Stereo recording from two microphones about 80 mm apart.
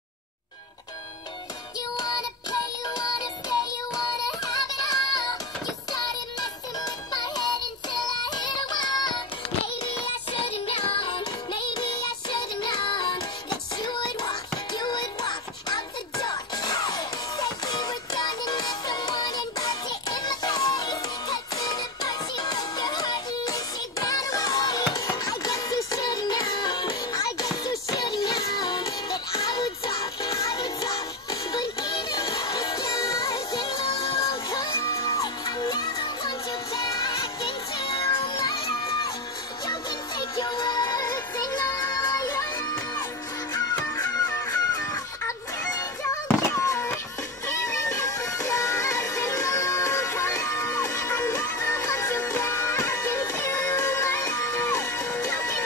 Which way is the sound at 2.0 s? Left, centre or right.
Left.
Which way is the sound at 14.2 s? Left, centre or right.
Left.